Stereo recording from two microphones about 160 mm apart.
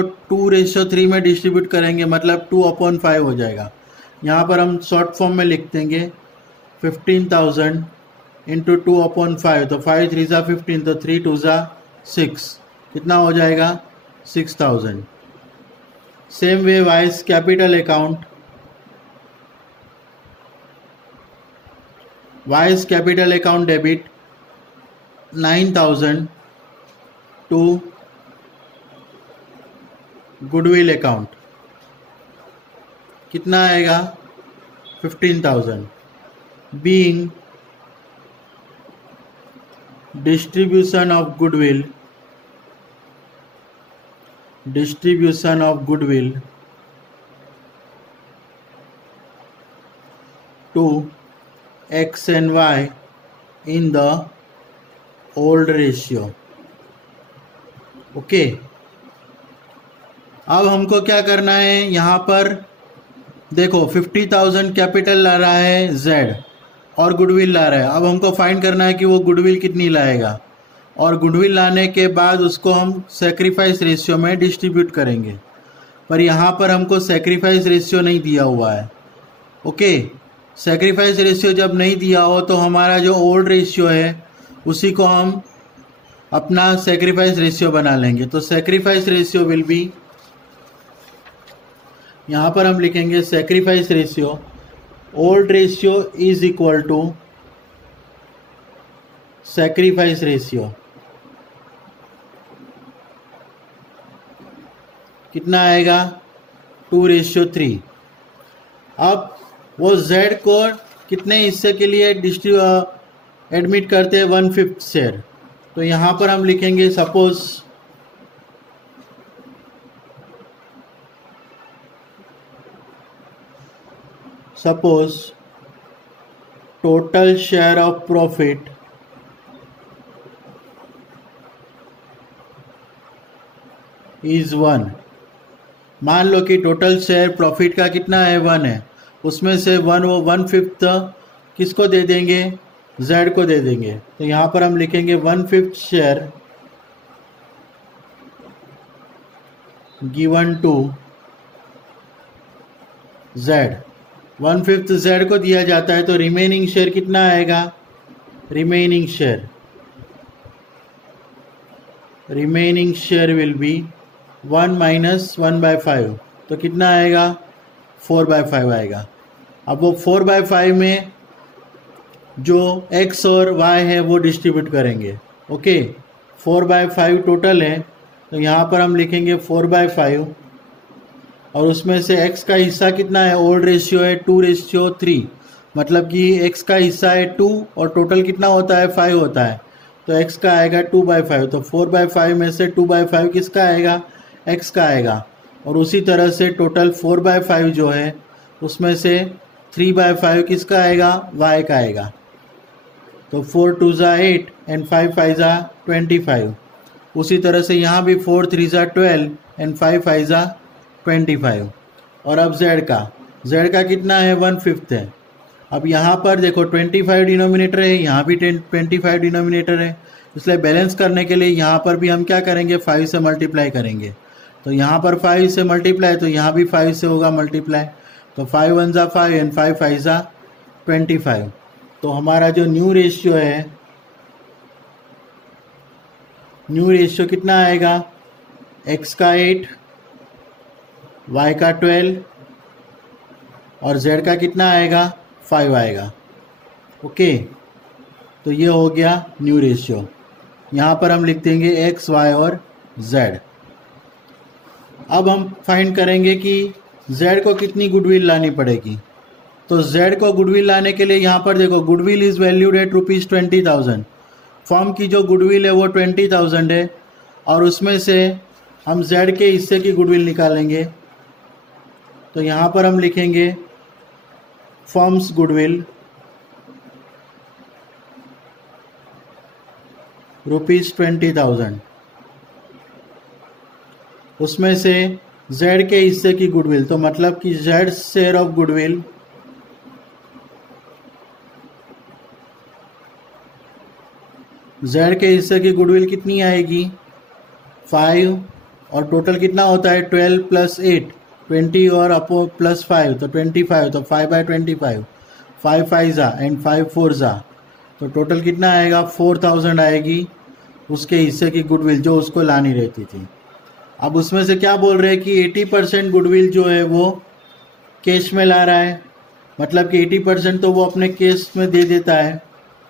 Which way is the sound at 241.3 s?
60° left (ahead or behind).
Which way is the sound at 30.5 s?
65° left (ahead or behind).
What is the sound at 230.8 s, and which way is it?
Speech, 65° left (ahead or behind).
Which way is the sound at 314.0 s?
65° left (ahead or behind).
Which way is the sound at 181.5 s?
55° left (ahead or behind).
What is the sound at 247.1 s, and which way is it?
Speech, 60° left (ahead or behind).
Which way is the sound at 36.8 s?
60° left (ahead or behind).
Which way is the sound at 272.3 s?
60° left (ahead or behind).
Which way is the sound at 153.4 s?
55° left (ahead or behind).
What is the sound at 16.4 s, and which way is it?
Speech, 60° left (ahead or behind).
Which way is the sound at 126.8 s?
55° left (ahead or behind).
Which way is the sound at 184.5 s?
60° left (ahead or behind).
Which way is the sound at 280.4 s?
55° left (ahead or behind).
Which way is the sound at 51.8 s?
65° left (ahead or behind).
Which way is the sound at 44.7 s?
60° left (ahead or behind).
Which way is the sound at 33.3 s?
70° left (ahead or behind).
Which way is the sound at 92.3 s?
65° left (ahead or behind).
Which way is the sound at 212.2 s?
60° left (ahead or behind).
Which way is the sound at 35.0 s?
70° left (ahead or behind).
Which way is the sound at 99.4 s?
55° left (ahead or behind).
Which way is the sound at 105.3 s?
60° left (ahead or behind).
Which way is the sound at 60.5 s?
75° left (ahead or behind).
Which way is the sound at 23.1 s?
65° left (ahead or behind).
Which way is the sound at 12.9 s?
65° left (ahead or behind).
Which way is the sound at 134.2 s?
55° left (ahead or behind).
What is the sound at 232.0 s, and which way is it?
A man's voice, 55° left (ahead or behind).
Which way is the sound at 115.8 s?
60° left (ahead or behind).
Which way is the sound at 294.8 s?
60° left (ahead or behind).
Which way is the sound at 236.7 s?
55° left (ahead or behind).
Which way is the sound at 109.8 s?
60° left (ahead or behind).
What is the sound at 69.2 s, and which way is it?
A man's voice, 75° left (ahead or behind).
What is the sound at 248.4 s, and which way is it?
Speech, 60° left (ahead or behind).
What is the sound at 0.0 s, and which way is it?
Speech, 70° left (ahead or behind).